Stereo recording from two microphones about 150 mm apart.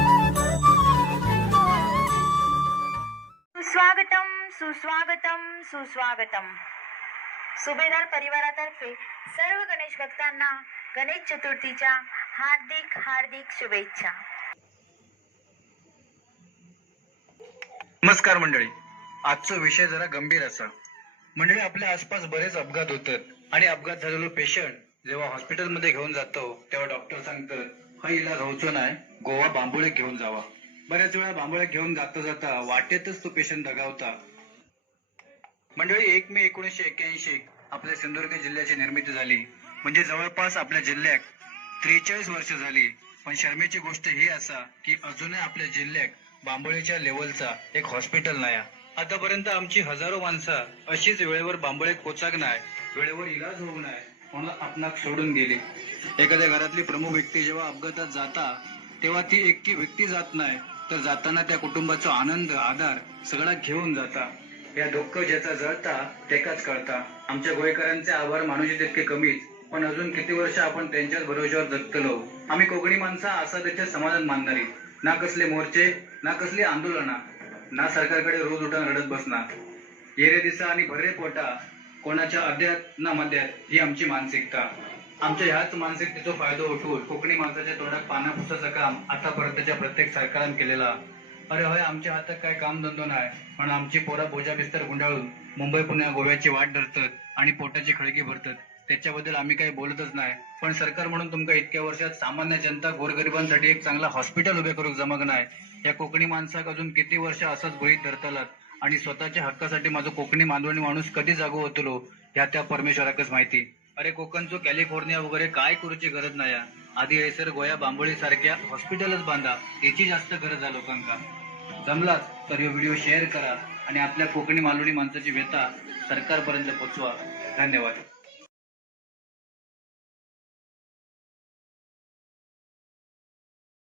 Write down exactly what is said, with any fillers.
सुस्वागतम सुस्वागतम सुस्वागतम. सुभेदार परिवारातर्फे सर्व गणेश भक्तांना गणेश चतुर्थीच्या हार्दिक हार्दिक शुभेच्छा. नमस्कार मंडळी, आजचा विषय जरा गंभीर असा. मंडळी, आपल्या आसपास बरेच अपघात होतात आणि अपघात झालेलो पेशंट जेव्हा हॉस्पिटलमध्ये घेऊन जातो तेव्हा डॉक्टर सांगतात हा इलाज होतो नाही, गोवा बांबोळे घेऊन जावा. बऱ्याच वेळा बांबोळे घेऊन जाता जाता वाटेतच तो पेशंट दगावता. मंडळी, एक मे एकोणीसशे एक्क्याऐंशी आपल्या सिंधुदुर्ग जिल्ह्याची निर्मिती झाली, म्हणजे जवळपास आपल्या जिल्ह्यात त्रेचाळीस वर्ष झाली. पण शर्मेची गोष्ट ही असा की अजूनही आपल्या जिल्ह्यात बांबोळेच्या लेवलचा एक हॉस्पिटल नाही. आतापर्यंत आमची हजारो माणसं अशीच वेळेवर बांबोळे पोचाक नाही, वेळेवर इलाज होऊ नये म्हणून आपणाक सोडून गेली. एखाद्या घरातली प्रमुख व्यक्ती जेव्हा अपघातात जाता तेव्हा ती एकटी व्यक्ती जात नाही, तर जाताना त्या कुटुंबाचा आनंद आधार सगळा घेऊन जाता. या दुःख ज्याचा जळता तेकाच कळता. आमच्या गोयकरांचे आभार मानुषी तितके कमीच, पण अजून किती वर्ष आपण त्यांच्याच भरोश्यावर जगतलो. आम्ही कोकणी माणसा असा त्याच्या समाधान मानणारी, ना कसले मोर्चे ना कसली आंदोलना, ना सरकारकडे रोज उठून रडत बसणार. येरे दिसा आणि भर्रे पोटा, कोणाच्या अध्यात ना मध्यात, ही आमची मानसिकता. आमच्या ह्याच मानसिकतेचा फायदा उठवून कोकणी माणसाच्या तोंडात पाना पुसाचं काम आतापर्यंतच्या प्रत्येक सरकारान केलेला. अरे होय, आमच्या हातात काय काम धंदो नाही, पण आमची पोरा बोजा बिस्तर गुंडाळून मुंबई पुण्या गोव्याची वाट धरतात आणि पोटाची खळगी भरतात. त्याच्याबद्दल आम्ही काही बोलतच नाही, पण सरकार म्हणून तुमका इतक्या वर्षात सामान्य जनता गोरगरिबांसाठी एक चांगला हॉस्पिटल उभे करू जमक नाही. या कोकणी माणसाक अजून किती वर्ष असंच गृहीत धरतालात आणि स्वतःच्या हक्कासाठी माझं कोकणी मानवणी माणूस कधी जागो होतलो ह्या त्या परमेश्वराकच माहिती. अरे कोकणचो कॅलिफोर्निया वगैरे काय करूची गरज नाही. आधी हैसर गोया बांबोळी सारख्या हॉस्पिटलच बांधा, याची जास्त गरज आहे लोकांका. जमलाच तर हे व्हिडिओ शेअर करा आणि आपल्या कोकणी मालवणी माणसाची व्यथा सरकारपर्यंत पोहोचवा. धन्यवाद.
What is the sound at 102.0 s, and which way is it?
A man's voice, 35° right (ahead or behind).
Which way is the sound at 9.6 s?
20° left (ahead or behind).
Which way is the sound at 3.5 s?
20° left (ahead or behind).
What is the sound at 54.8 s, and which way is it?
A man's voice, 30° right (ahead or behind).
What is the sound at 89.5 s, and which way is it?
A man's voice, 25° right (ahead or behind).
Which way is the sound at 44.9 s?
35° left (ahead or behind).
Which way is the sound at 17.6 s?
10° left (ahead or behind).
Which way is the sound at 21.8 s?
30° left (ahead or behind).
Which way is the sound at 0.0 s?
Centre (ahead or behind).